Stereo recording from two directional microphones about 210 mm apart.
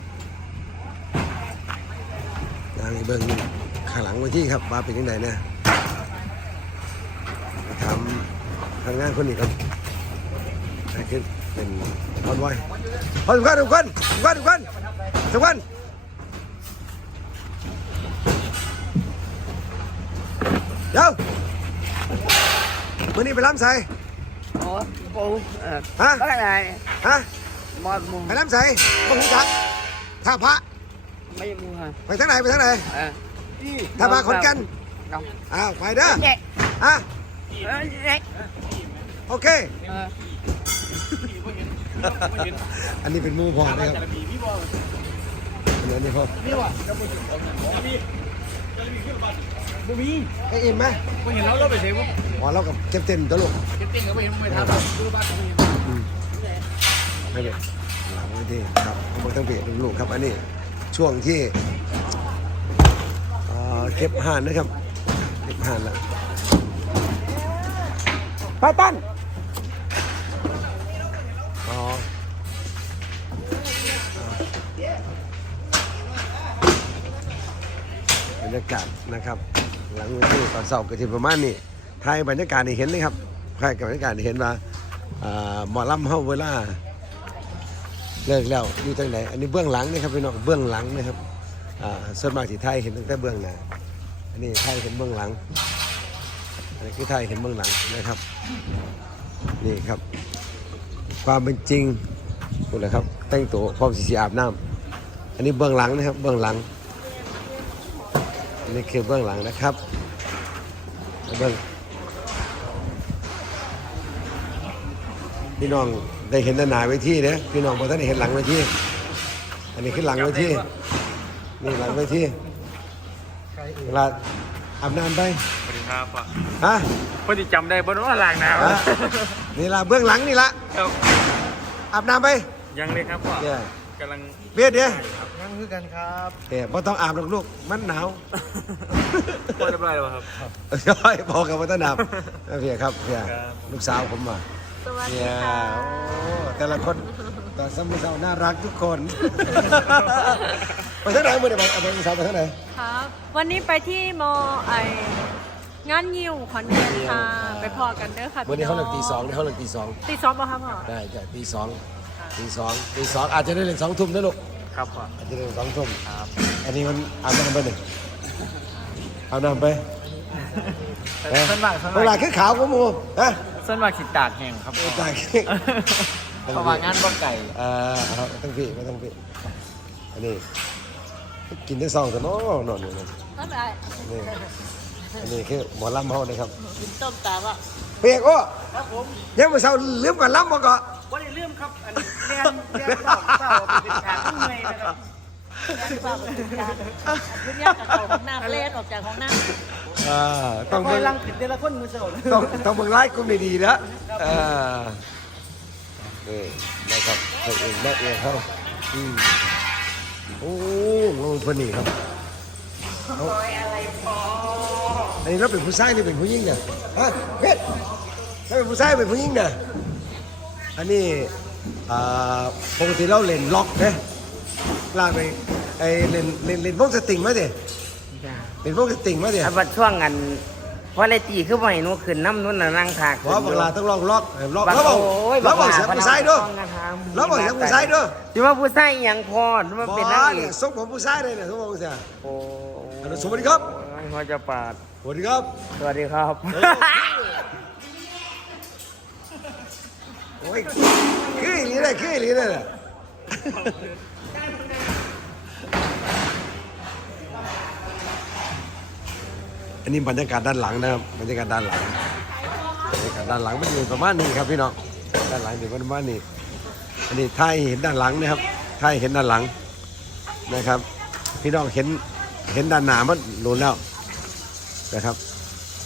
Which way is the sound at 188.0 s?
Centre (ahead or behind).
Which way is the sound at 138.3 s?
15° right (ahead or behind).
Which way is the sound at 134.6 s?
Centre (ahead or behind).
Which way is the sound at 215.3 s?
5° left (ahead or behind).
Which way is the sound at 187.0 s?
25° left (ahead or behind).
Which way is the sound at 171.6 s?
5° left (ahead or behind).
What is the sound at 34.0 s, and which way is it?
Speech, 15° left (ahead or behind).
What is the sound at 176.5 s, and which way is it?
Speech, 20° left (ahead or behind).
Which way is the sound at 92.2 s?
5° left (ahead or behind).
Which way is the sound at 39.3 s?
10° left (ahead or behind).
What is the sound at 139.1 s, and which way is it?
Speech, centre (ahead or behind).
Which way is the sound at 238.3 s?
10° left (ahead or behind).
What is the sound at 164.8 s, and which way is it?
Speech, 10° left (ahead or behind).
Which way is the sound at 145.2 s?
Centre (ahead or behind).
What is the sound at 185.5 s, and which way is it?
A woman's voice, centre (ahead or behind).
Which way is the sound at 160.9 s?
Centre (ahead or behind).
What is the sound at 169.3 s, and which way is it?
A man's voice, centre (ahead or behind).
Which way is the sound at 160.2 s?
10° left (ahead or behind).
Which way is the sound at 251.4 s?
5° left (ahead or behind).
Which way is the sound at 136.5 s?
Centre (ahead or behind).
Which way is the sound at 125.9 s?
Centre (ahead or behind).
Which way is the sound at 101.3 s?
10° left (ahead or behind).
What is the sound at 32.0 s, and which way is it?
Speech, 15° left (ahead or behind).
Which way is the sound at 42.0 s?
10° left (ahead or behind).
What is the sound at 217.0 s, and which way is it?
Speech, 15° left (ahead or behind).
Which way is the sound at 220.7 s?
5° left (ahead or behind).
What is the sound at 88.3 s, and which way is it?
Speech, centre (ahead or behind).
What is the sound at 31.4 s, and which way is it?
Speech, centre (ahead or behind).